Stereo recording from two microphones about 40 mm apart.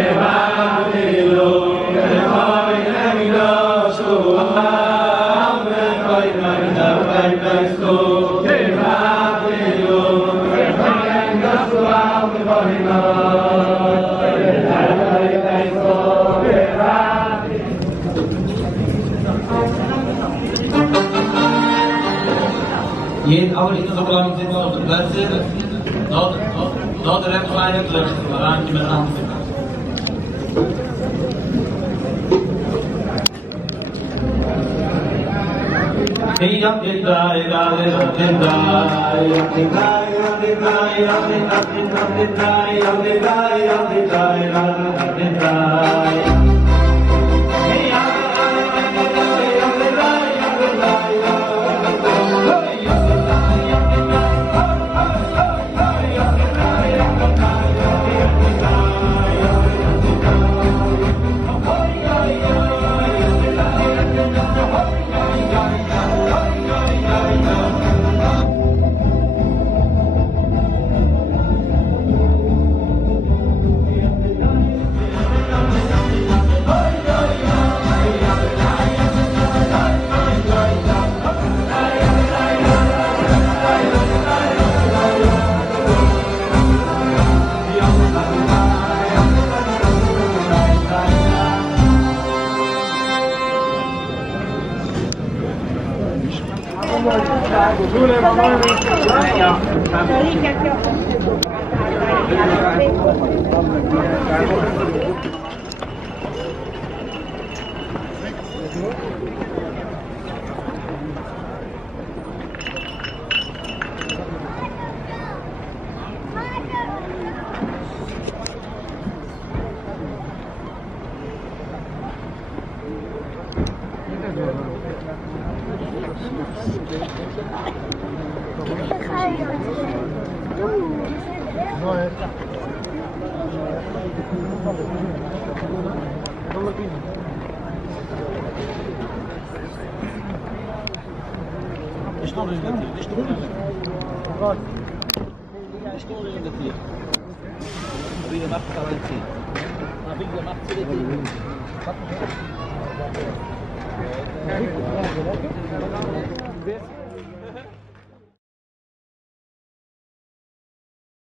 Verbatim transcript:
Jeden Augenblick in der Planung sind wir auf den Plätzen. Dort der Rettungsleiter löst wir ran mit anderen. Hey, Estou in de Estou Wat? Ja, estou in de Tier. Wie macht da ein Tier? Na, wie macht sie die? Was?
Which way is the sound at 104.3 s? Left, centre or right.
Centre.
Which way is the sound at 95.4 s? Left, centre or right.
Centre.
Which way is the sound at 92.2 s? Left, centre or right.
Centre.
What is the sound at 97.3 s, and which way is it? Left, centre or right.
Speech, centre.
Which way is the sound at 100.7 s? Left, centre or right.
Right.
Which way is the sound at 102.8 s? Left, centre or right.
Right.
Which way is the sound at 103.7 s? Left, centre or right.
Right.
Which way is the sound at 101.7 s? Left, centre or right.
Right.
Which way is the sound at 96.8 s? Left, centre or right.
Right.